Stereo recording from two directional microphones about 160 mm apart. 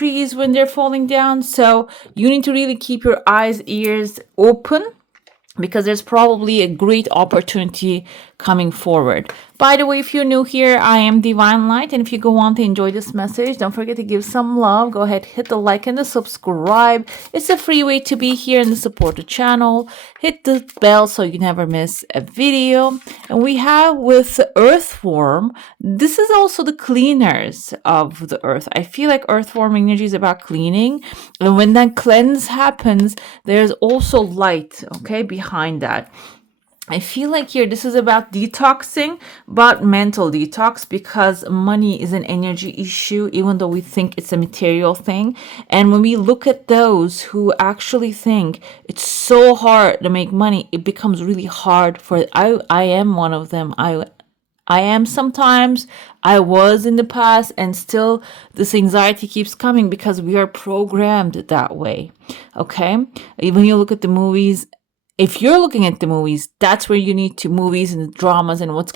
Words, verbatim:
trees when they're falling down. So you need to really keep your eyes, ears open, because there's probably a great opportunity coming forward. By the way, if you're new here, I am Divine Light, and if you go on to enjoy this message, don't forget to give some love. Go ahead, hit the like and the subscribe. It's a free way to be here and to support the channel. Hit the bell so you never miss a video. And we have with the earthworm, this is also the cleaners of the earth. I feel like earthworm energy is about cleaning, and when that cleanse happens, there's also light, okay, behind that. I feel like here this is about detoxing, but mental detox, because money is an energy issue, even though we think it's a material thing. And when we look at those who actually think it's so hard to make money, it becomes really hard for I I am one of them. I I am sometimes, I was in the past, and still this anxiety keeps coming because we are programmed that way. Okay? Even you look at the movies, if you're looking at the movies, that's where you need to movies and the dramas and what's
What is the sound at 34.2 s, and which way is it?
Speech, 15° right (ahead or behind).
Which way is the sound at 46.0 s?
40° right (ahead or behind).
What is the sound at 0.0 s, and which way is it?
Speech, 20° right (ahead or behind).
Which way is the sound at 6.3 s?
45° right (ahead or behind).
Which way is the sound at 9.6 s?
25° right (ahead or behind).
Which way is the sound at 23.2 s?
45° right (ahead or behind).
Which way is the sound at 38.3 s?
15° right (ahead or behind).